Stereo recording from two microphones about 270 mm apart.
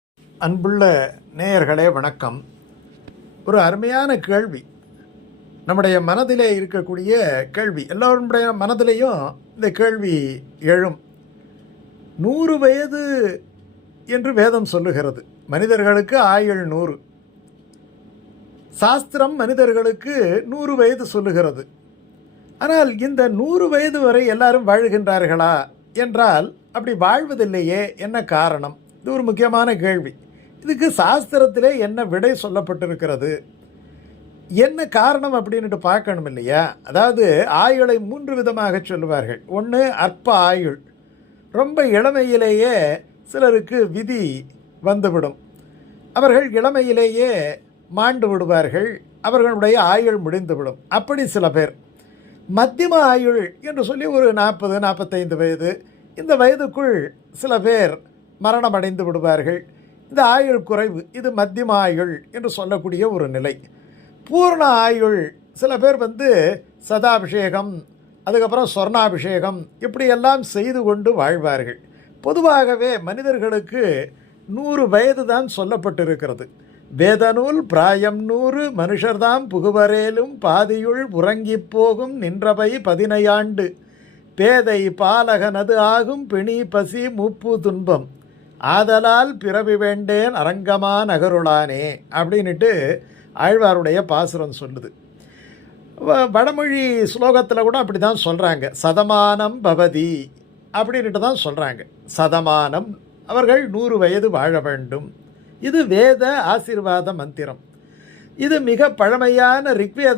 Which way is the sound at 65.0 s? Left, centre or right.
Centre.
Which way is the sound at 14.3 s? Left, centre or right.
Centre.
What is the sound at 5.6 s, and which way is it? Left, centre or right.
A man's voice, centre.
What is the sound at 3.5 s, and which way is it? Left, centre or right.
A man's voice, centre.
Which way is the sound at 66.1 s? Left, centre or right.
Centre.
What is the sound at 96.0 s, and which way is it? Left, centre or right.
Speech, centre.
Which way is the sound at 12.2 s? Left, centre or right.
Centre.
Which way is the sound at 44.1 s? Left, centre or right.
Centre.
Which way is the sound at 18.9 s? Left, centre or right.
Centre.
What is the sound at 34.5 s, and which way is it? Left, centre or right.
Speech, centre.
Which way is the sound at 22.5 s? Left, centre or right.
Centre.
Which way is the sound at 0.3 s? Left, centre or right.
Centre.